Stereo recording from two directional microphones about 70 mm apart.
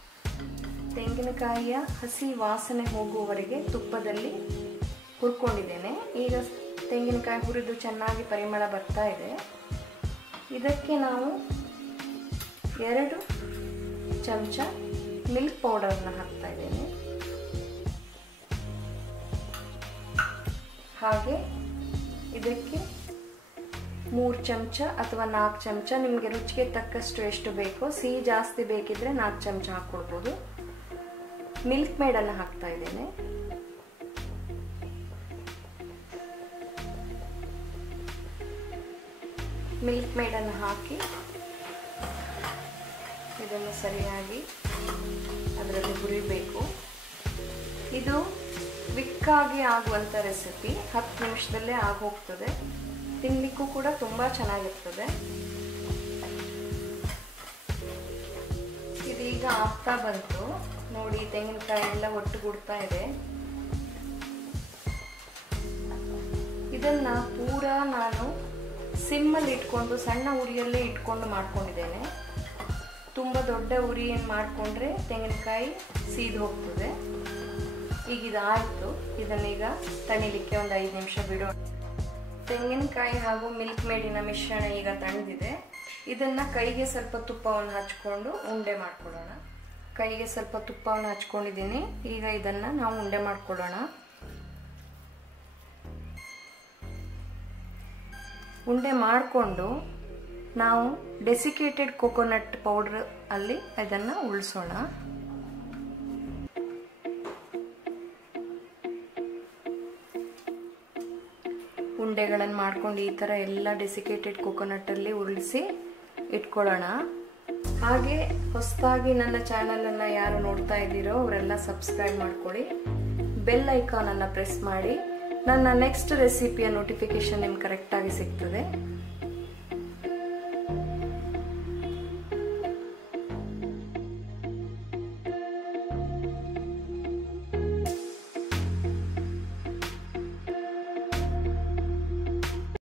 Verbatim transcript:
ತೆಂಗಿನಕಾಯಿಯ ಹಸಿ ವಾಸನೆ ಹೋಗುವವರೆಗೆ ತುಪ್ಪದಲ್ಲಿ ಹುರ್ಕೊಂಡಿದ್ದೇನೆ. ಈಗ ತೆಂಗಿನಕಾಯಿ ಹುರಿದು ಚೆನ್ನಾಗಿ ಪರಿಮಳ ಬರ್ತಾ ಇದೆ. ಇದಕ್ಕೆ ನಾವು ಎರಡು ಚಮಚ ಮಿಲ್ಕ್ ಪೌಡರ್ನ ಹಾಕ್ತಾ ಇದ್ದೇನೆ. ಹಾಗೆ ಇದಕ್ಕೆ ಮೂರು ಚಮಚ ಅಥವಾ ನಾಲ್ಕು ಚಮಚ, ನಿಮಗೆ ರುಚಿಗೆ ತಕ್ಕಷ್ಟು ಎಷ್ಟು ಬೇಕೋ, ಸಿಹಿ ಜಾಸ್ತಿ ಬೇಕಿದ್ರೆ ನಾಲ್ಕು ಚಮಚ ಹಾಕ್ಕೊಳ್ಬೋದು, ಮಿಲ್ಕ್ ಮೇಡನ್ನು ಹಾಕ್ತಾ ಇದ್ದೇನೆ. ಮಿಲ್ಕ್ ಮೇಡನ್ನು ಹಾಕಿ ಇದನ್ನು ಸರಿಯಾಗಿ ಅದರಲ್ಲಿ ಹುರಿಬೇಕು. ಇದು ಕ್ವಿಕ್ಕಾಗಿ ಆಗುವಂಥ ರೆಸಿಪಿ, ಹತ್ತು ನಿಮಿಷದಲ್ಲೇ ಆಗೋಗ್ತದೆ. ತಿನ್ನಲಿಕ್ಕೂ ಕೂಡ ತುಂಬ ಚೆನ್ನಾಗಿರ್ತದೆ. ಇದೀಗ ಆಗ್ತಾ ಬಂತು ನೋಡಿ, ತೆಂಗಿನಕಾಯಿ ಎಲ್ಲ ಒಟ್ಟುಗೂಡ್ತಾ ಇದೆ. ಇದನ್ನ ಪೂರ ನಾನು ಸಿಮ್ಮಲ್ಲಿ ಇಟ್ಕೊಂಡು ಸಣ್ಣ ಉರಿಯಲ್ಲೇ ಇಟ್ಕೊಂಡು ಮಾಡ್ಕೊಂಡಿದ್ದೇನೆ. ತುಂಬ ದೊಡ್ಡ ಉರಿ ಏನು ಮಾಡಿಕೊಂಡ್ರೆ ತೆಂಗಿನಕಾಯಿ ಸೀದು ಹೋಗ್ತದೆ. ಈಗ ಇದಾಯಿತು. ಇದನ್ನೀಗ ತಣಿಲಿಕ್ಕೆ ಒಂದು ಐದು ನಿಮಿಷ ಬಿಡೋಣ. ತೆಂಗಿನಕಾಯಿ ಹಾಗೂ ಮಿಲ್ಕ್ ಮೇಡಿನ ಮಿಶ್ರಣ ಈಗ ತಣಿದಿದೆ. ಇದನ್ನು ಕೈಗೆ ಸ್ವಲ್ಪ ತುಪ್ಪವನ್ನು ಹಚ್ಕೊಂಡು ಉಂಡೆ ಮಾಡ್ಕೊಳ್ಳೋಣ. ಕೈಗೆ ಸ್ವಲ್ಪ ತುಪ್ಪವನ್ನು ಹಚ್ಕೊಂಡಿದ್ದೀನಿ. ಈಗ ಇದನ್ನು ನಾವು ಉಂಡೆ ಮಾಡ್ಕೊಳ್ಳೋಣ. ಉಂಡೆ ಮಾಡಿಕೊಂಡು ನಾವು ಡೆಸಿಕೇಟೆಡ್ ಕೋಕೋನಟ್ ಪೌಡರ್ ಅಲ್ಲಿ ಇದನ್ನು ಉಳಿಸೋಣ. ಉಂಡೆಗಳನ್ನು ಮಾಡ್ಕೊಂಡು ಈ ಥರ ಎಲ್ಲ ಡೆಸಿಕೇಟೆಡ್ ಕೋಕೋನಟ್ಟಲ್ಲಿ ಉರುಳಿಸಿ ಇಟ್ಕೊಳ್ಳೋಣ. ಹಾಗೆ ಹೊಸದಾಗಿ ನನ್ನ ಚಾನಲನ್ನು ಯಾರು ನೋಡ್ತಾ ಇದ್ದೀರೋ ಅವರೆಲ್ಲ ಸಬ್ಸ್ಕ್ರೈಬ್ ಮಾಡ್ಕೊಳ್ಳಿ, ಬೆಲ್ ಐಕಾನನ್ನು ಪ್ರೆಸ್ ಮಾಡಿ. ನನ್ನ ನೆಕ್ಸ್ಟ್ ರೆಸಿಪಿಯ ನೋಟಿಫಿಕೇಶನ್ ನಿಮ್ಗೆ ಕರೆಕ್ಟಾಗಿ ಸಿಗ್ತದೆ.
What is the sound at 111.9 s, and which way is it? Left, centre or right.
Speech, right.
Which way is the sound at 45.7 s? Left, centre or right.
Centre.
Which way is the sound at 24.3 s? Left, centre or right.
Right.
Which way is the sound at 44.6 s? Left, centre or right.
Centre.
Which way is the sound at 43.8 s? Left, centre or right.
Right.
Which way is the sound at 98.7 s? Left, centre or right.
Right.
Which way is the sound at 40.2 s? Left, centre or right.
Right.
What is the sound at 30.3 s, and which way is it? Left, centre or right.
Speech, centre.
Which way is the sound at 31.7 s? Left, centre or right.
Right.